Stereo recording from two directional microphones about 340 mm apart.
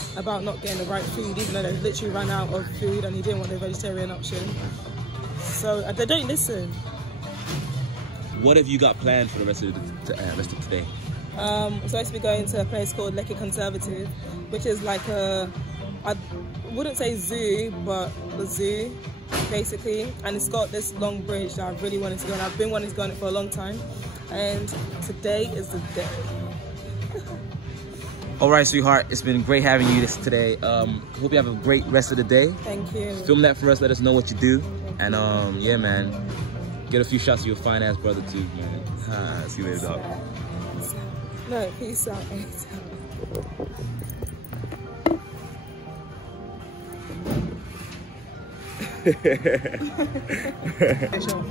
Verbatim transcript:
about not getting the right food, even though they literally ran out of food and he didn't want the vegetarian option. So uh, they don't listen. What have you got planned for the rest of the uh, rest of today? Um, I'm supposed to be going to a place called Lekki Conservative, which is like a, I wouldn't say zoo, but a zoo basically, and it's got this long bridge that I really wanted to go on. I've been wanting to go on it for a long time, and today is the day. All right, sweetheart, it's been great having you this today. Um, hope you have a great rest of the day. Thank you. Film that for us, let us know what you do. And um, yeah, man, get a few shots of your fine ass brother too, man. Ah, see you later, dog. No, peace out. Peace out.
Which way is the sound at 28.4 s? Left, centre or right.
Centre.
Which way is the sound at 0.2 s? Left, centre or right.
Centre.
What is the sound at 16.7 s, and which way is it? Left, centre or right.
Speech, centre.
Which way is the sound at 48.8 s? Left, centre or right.
Centre.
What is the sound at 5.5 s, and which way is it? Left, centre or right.
Speech, centre.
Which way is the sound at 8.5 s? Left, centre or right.
Centre.